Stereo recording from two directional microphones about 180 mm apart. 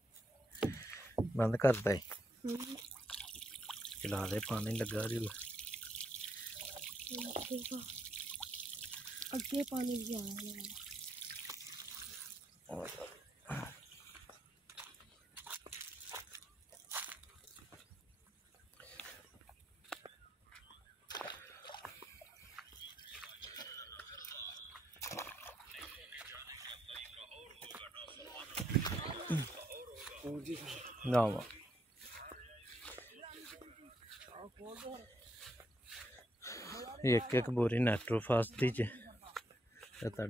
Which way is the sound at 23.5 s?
20° left (ahead or behind).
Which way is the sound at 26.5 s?
20° right (ahead or behind).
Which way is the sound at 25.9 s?
10° right (ahead or behind).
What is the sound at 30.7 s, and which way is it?
Speech, centre (ahead or behind).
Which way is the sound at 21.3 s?
25° left (ahead or behind).